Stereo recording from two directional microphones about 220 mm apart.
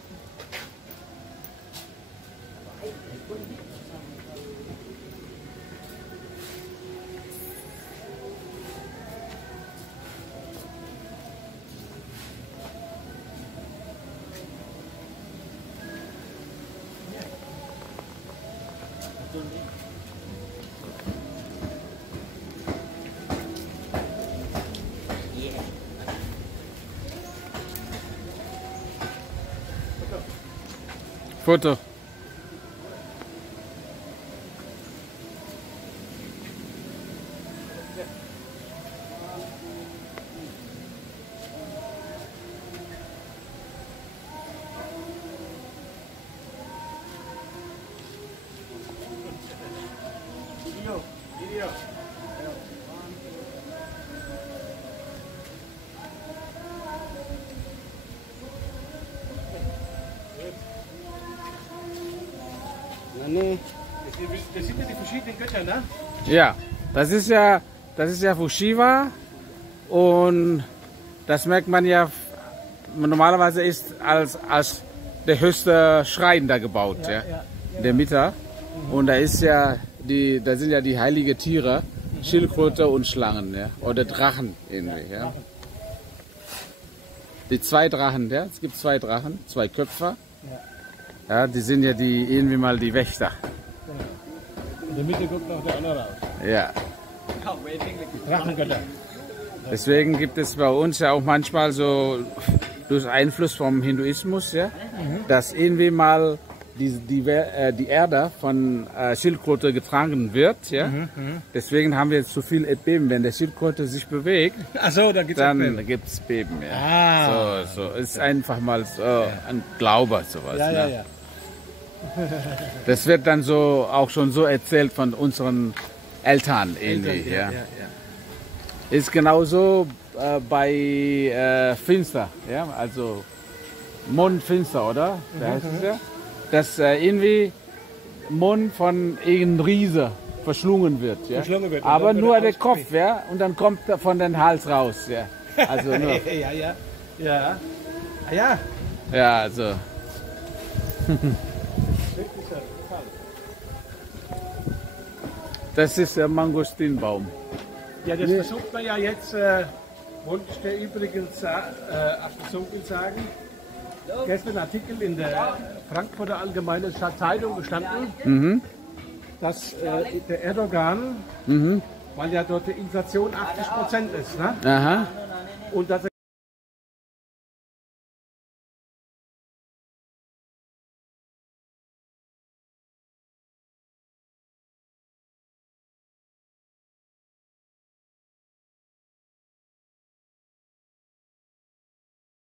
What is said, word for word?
Foto. Video, video. Das sind ja die verschiedenen Götter, ne? Ja, das ist ja, das ist ja Shiva und das merkt man ja, normalerweise ist als, als der höchste Schrein da gebaut, ja, ja, ja, ja, in der Mitte. Mhm. Und da ist ja die, da sind ja die heiligen Tiere, mhm. Schildkröte und Schlangen, ja, oder Drachen irgendwie, ja. Die zwei Drachen, ja, es gibt zwei Drachen, zwei Köpfe. Ja. Ja, die sind ja die irgendwie mal die Wächter. In der Mitte guckt noch der andere raus. Ja. Drachengötter. Deswegen gibt es bei uns ja auch manchmal so durch Einfluss vom Hinduismus, ja, mhm. dass irgendwie mal die, die, äh, die Erde von äh, Schildkröte getragen wird. Ja. Mhm, mh. Deswegen haben wir jetzt so viel Erdbeben. Wenn der Schildkröte sich bewegt, Ach so, da gibt's dann gibt es Beben. Ja. Ah. So, so. Ist einfach mal so ja. ein Glaube, sowas. Ja, ne? ja, ja. Das wird dann so auch schon so erzählt von unseren Eltern ähnlich. Ja, ja. Ja, ja. Ist genauso äh, bei äh, Finster, ja, also Mondfinster, oder? Da mhm, heißt es ja, dass äh, irgendwie Mond von irgendeinem Riese verschlungen wird, ja. Verschlungen wird, aber nur der Kopf, Kopf, ja, und dann kommt er von den Hals raus, ja. Also nur. ja, ja, ja, ah, ja. Ja, also. Das ist der Mangostinbaum. Ja, das versucht man ja jetzt, äh, wollte ich dir übrigens äh, auf der Zunge sagen. Gestern ein Artikel in der Frankfurter Allgemeinen Zeitung gestanden, mhm. dass äh, der Erdogan, mhm. weil ja dort die Inflation achtzig Prozent ist, ne? Aha. Und dass er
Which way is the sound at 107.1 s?
15° right (ahead or behind).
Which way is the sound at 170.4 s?
10° left (ahead or behind).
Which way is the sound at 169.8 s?
35° left (ahead or behind).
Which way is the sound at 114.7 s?
45° left (ahead or behind).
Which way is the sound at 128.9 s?
5° right (ahead or behind).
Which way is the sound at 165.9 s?
10° right (ahead or behind).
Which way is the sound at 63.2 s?
40° left (ahead or behind).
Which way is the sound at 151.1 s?
15° right (ahead or behind).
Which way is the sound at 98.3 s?
35° left (ahead or behind).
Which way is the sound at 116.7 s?
40° left (ahead or behind).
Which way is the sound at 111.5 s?
10° right (ahead or behind).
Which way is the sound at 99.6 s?
15° right (ahead or behind).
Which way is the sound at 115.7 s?
5° right (ahead or behind).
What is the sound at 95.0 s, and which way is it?
Speech, 30° left (ahead or behind).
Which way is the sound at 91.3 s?
15° right (ahead or behind).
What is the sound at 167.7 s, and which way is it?
A man's voice, 5° left (ahead or behind).